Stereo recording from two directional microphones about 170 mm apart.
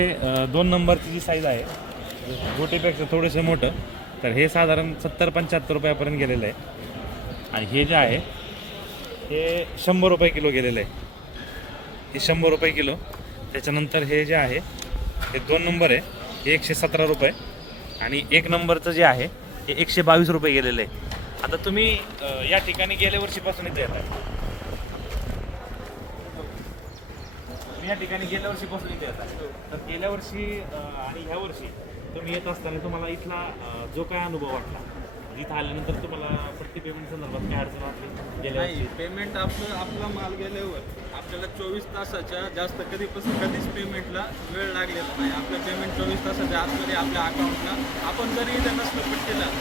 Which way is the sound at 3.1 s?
60° right (ahead or behind).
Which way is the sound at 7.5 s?
50° right (ahead or behind).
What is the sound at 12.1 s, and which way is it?
A man's voice, 70° right (ahead or behind).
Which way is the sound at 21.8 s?
40° right (ahead or behind).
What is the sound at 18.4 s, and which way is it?
A man's voice, 35° right (ahead or behind).